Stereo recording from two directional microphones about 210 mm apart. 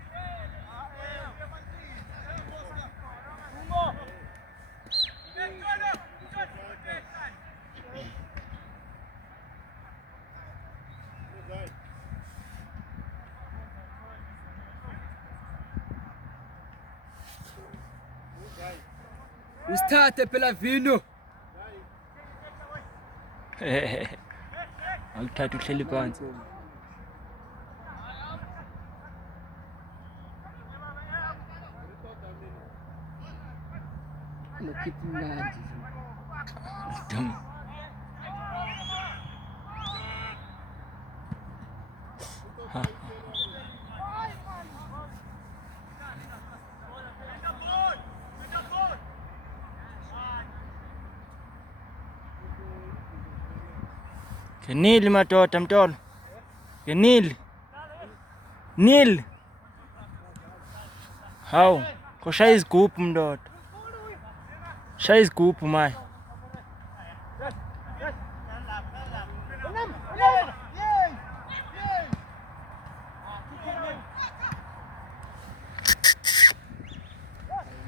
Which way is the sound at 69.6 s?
Centre (ahead or behind).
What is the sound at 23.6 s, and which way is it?
Speech, centre (ahead or behind).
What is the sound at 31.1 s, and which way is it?
Vehicle, 15° left (ahead or behind).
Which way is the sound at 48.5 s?
45° left (ahead or behind).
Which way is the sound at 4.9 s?
55° right (ahead or behind).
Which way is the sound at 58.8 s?
10° left (ahead or behind).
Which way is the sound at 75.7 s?
20° left (ahead or behind).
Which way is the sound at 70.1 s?
10° left (ahead or behind).